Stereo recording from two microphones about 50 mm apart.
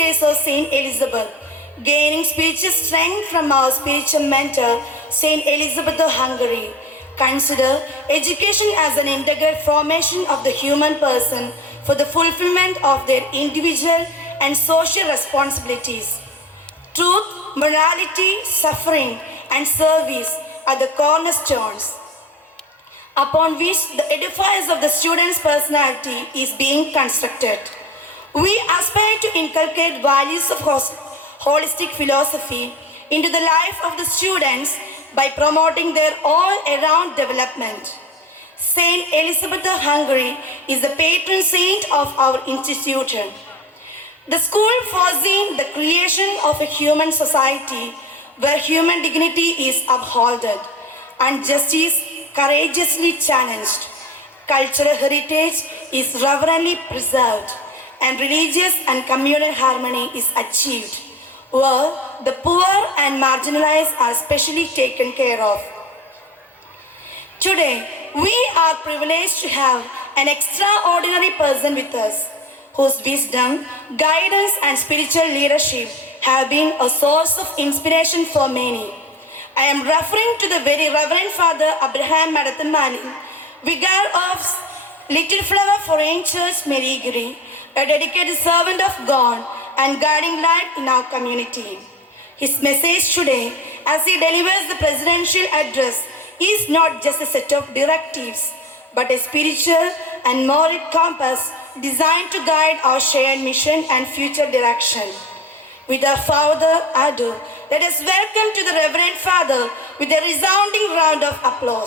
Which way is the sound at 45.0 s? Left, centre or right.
Left.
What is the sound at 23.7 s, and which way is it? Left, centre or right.
A woman's voice, left.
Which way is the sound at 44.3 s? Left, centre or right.
Left.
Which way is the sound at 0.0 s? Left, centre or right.
Left.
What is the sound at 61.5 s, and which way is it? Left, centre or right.
A woman's voice, left.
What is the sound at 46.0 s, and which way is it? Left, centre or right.
A woman's voice, left.